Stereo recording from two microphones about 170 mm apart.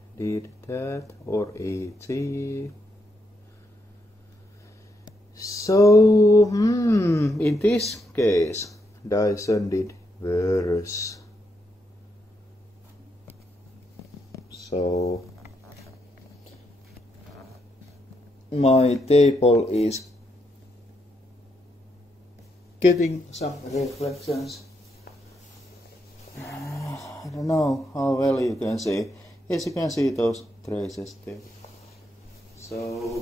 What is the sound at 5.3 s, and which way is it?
Mantra, 20° left (ahead or behind).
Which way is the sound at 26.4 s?
15° left (ahead or behind).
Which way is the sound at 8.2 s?
15° left (ahead or behind).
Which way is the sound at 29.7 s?
20° left (ahead or behind).